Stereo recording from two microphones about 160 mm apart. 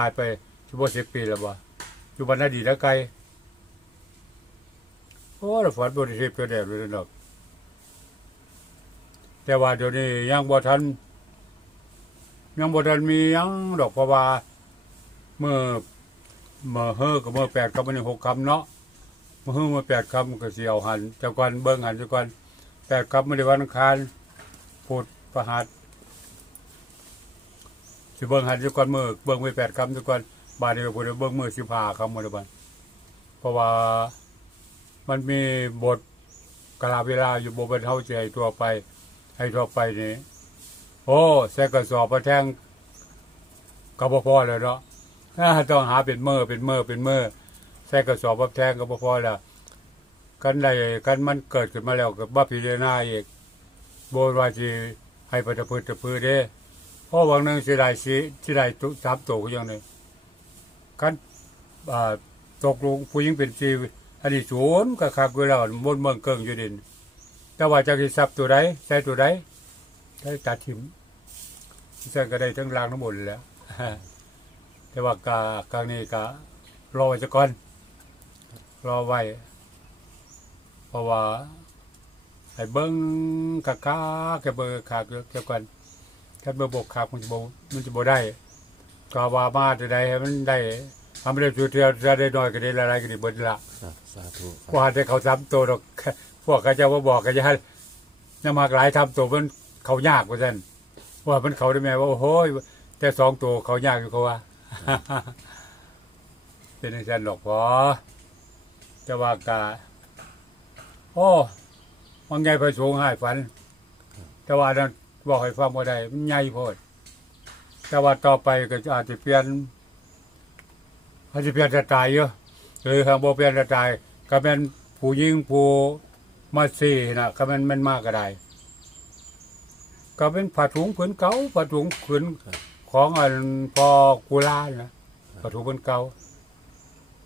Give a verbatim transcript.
หายไปชั่วโมงสิบปีแล้วบ่อยู่บ้านนาดีนะไกลโอ้เราฝันบริสุทธิ์ก็แดดเลยนะแต่ว่าเดี๋ยวนี้ยังบ่ทันยังบ่ทันมียังดอกเพราะว่าเมื่อเมื่อเฮอกับเมื่อแปดกับเมื่อหกคำเนาะเมื่อเฮอเมื่อแปดคำก็เสียวหันแต่ก่อนเบิ่งหันแต่ก่อนแปดคำเมื่อวันอังคารพุธพฤหัสสิเบิ่งหันแต่ก่อนเมื่อเบิ่งเมื่อแปดคำแต่ก่อนบาดนี้ก็บ่ได้เบิ่งเมื่อสิบห้าคำเมื่อวันเพราะว่ามันมีบทกาลเวลาอยู่บ่เป็นเฮาสิให้ตัวไปให้ทั่วไปนี่โอ้ใส่กระสอบมาแทงก็บ่พอแล้วเนาะต้องหาเป็นมื้อเป็นมื้อเป็นมื้อใส่กระสอบมาแทงก็บ่พอแล้วกันได้กันมันเกิดขึ้นมาแล้วก็บ่พิจารณาอีกบ่ว่าสิให้ไปตะพื้นตะพื้นเด้เพราะบางนึงสิได้สิสิได้สามโตก็อย่างนี้กันอ่าตกลงผู้หญิงเป็นสี่อันนี้ศูนย์ก็คักอยู่แล้วบนเมืองเกิงอยู่ดินแต่ว่าจะสิทรัพย์ตัวใดใช้ตัวใดได้ตัดทิ่มใช้ก็ได้ทั้งรางทั้งหมดแล้วแต่ว่ากากลางนี้ก็รอไว้ซะก่อนรอไว้เพราะว่าให้เบิ่งกะกาแกเบิ่งคักเดี๋ยวก่อนถ้าเบิ่งบกคักมันจะบ่มันจะบ่ได้ก็ว่ามาจะได้ให้มันได้ทำได้สุดเดียวจะได้น้อยก็ได้หลายๆก็ได้เบิดละสาธุกว่าจะเขาซ้ำตัวดอกพวกเขาจะว่าบอกเขาจะให้ยังมากหลายทำตัวมันเขายากกว่านั้นว่ามันเขาได้ไหมว่าโอ้โหแต่สองตัวเขายากอยู่เขาว่าเป็นอย่างนั้นหรอกพอจะว่ากาโอ้มันใหญ่ไปสูงหายฝันแต่ว่านั้นบอกให้ฟังว่าได้มันใหญ่พอดแต่ว่าต่อไปก็อาจจะเปลี่ยนอาจจะเปลี่ยนจะตายเยอะหรือทางโบเปลี่ยนจะตายก็เป็นผู้ยิงผู้มาสี่นะก็มันมันมากก็ได้ก็เป็นผ้าถุงผืนเก่าผ้าถุงผืนของอันพอกุลานะผ้าถุงผืนเก่า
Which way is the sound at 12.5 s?
20° left (ahead or behind).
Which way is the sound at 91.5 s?
20° left (ahead or behind).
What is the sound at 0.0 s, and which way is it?
Speech, 25° left (ahead or behind).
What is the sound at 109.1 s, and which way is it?
Speech, 25° left (ahead or behind).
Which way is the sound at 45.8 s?
25° left (ahead or behind).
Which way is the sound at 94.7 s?
20° left (ahead or behind).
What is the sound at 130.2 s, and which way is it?
A man's voice, 20° left (ahead or behind).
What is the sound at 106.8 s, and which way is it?
Speech, 20° left (ahead or behind).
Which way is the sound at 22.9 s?
20° left (ahead or behind).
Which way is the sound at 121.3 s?
20° left (ahead or behind).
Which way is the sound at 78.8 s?
20° left (ahead or behind).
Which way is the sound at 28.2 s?
20° left (ahead or behind).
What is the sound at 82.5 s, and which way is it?
Speech, 20° left (ahead or behind).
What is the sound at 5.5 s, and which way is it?
Speech, 20° left (ahead or behind).